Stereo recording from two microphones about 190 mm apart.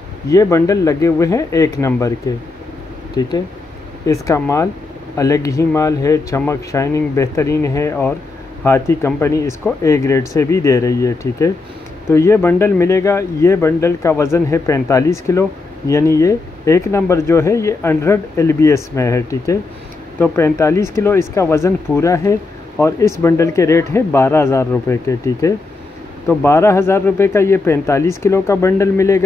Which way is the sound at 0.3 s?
15° left (ahead or behind).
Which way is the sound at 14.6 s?
15° left (ahead or behind).